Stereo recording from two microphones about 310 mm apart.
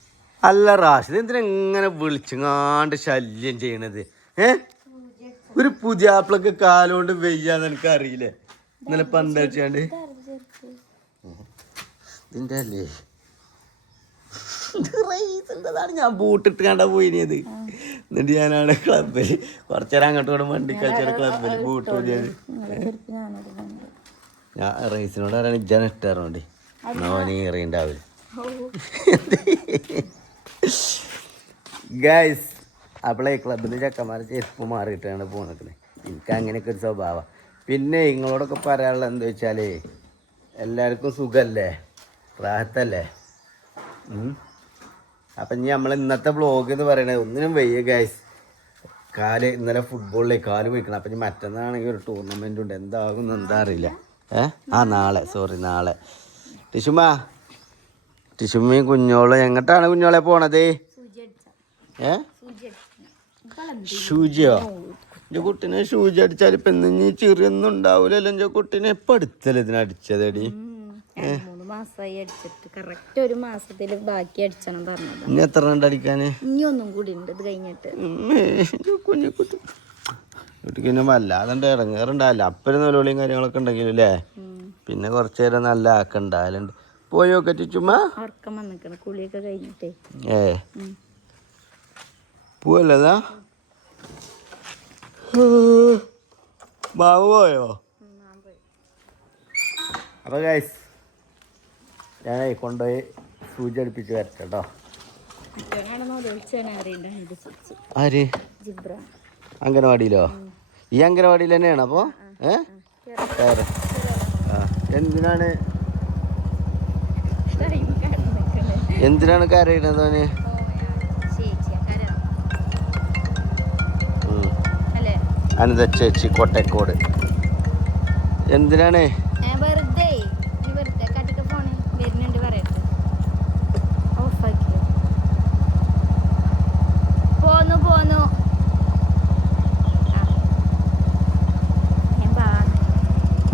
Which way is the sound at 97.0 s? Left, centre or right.
Right.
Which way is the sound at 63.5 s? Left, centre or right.
Centre.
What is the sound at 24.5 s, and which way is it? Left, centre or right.
Speech, right.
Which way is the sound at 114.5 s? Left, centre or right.
Right.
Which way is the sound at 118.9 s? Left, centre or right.
Right.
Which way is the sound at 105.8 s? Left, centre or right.
Centre.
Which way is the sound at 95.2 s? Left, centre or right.
Right.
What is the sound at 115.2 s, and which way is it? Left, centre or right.
Speech, right.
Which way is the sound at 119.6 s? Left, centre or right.
Right.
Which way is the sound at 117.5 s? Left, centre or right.
Right.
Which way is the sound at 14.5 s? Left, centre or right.
Centre.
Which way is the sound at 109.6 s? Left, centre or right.
Right.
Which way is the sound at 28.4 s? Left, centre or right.
Centre.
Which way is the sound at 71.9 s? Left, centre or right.
Centre.